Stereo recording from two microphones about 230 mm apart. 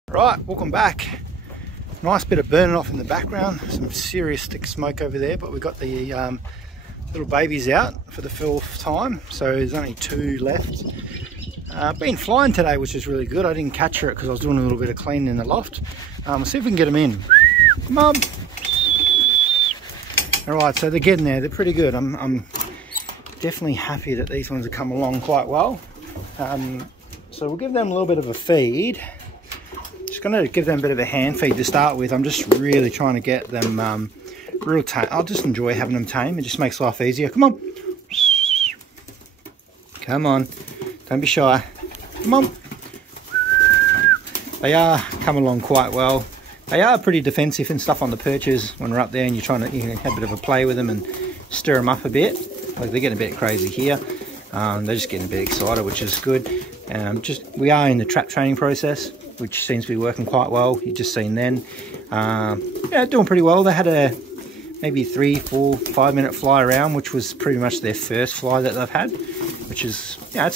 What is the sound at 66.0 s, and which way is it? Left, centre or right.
Speech, right.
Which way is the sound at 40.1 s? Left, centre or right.
Centre.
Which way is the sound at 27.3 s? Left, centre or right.
Left.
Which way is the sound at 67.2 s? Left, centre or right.
Centre.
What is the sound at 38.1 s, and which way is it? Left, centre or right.
Whistling, centre.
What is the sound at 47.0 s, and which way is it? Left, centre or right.
Speech, centre.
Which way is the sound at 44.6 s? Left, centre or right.
Centre.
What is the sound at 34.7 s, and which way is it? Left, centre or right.
Speech, centre.